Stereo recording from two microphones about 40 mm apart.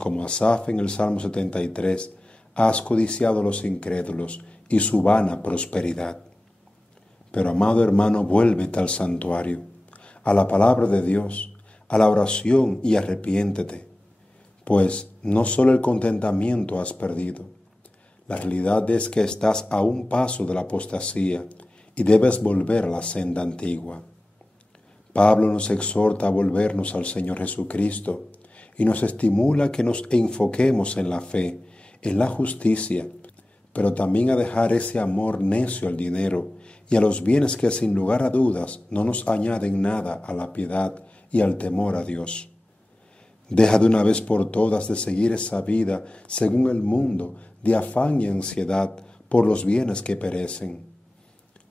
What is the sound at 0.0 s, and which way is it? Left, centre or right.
Speech, left.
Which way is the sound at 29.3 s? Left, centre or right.
Left.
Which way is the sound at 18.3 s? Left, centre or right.
Left.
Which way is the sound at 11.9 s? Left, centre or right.
Left.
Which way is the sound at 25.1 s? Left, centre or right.
Left.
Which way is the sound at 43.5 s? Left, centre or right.
Left.